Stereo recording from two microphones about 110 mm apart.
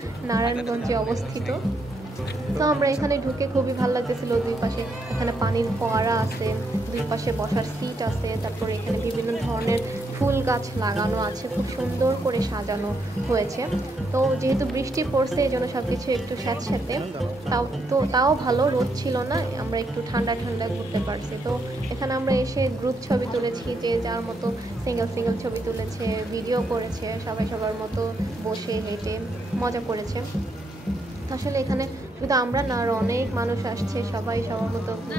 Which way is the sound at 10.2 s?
25° right (ahead or behind).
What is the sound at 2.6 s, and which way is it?
A woman's voice, 30° right (ahead or behind).